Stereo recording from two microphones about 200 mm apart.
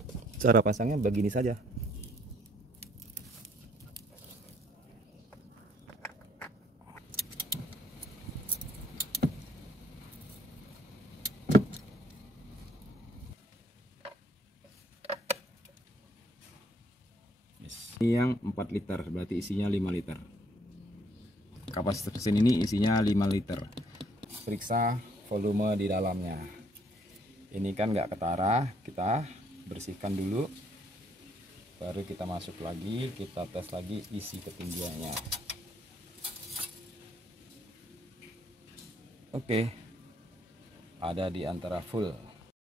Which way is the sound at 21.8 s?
15° left (ahead or behind).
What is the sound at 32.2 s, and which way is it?
Speech, 20° right (ahead or behind).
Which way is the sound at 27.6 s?
30° right (ahead or behind).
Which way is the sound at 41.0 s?
25° right (ahead or behind).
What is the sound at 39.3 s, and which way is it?
Speech, 30° right (ahead or behind).